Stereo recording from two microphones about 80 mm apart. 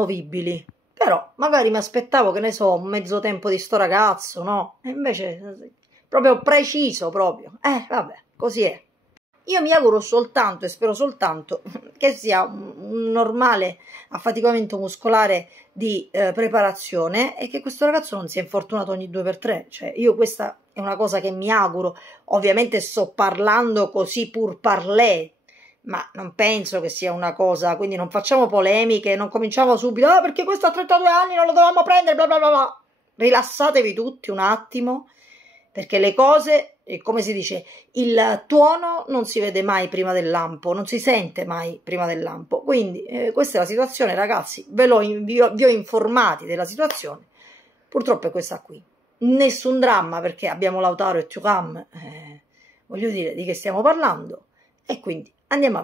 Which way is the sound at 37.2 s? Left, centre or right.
Right.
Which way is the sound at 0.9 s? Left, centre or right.
Right.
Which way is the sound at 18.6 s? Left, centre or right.
Right.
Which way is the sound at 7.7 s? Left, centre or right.
Right.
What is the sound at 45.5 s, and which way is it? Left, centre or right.
A woman's voice, right.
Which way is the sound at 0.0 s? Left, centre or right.
Right.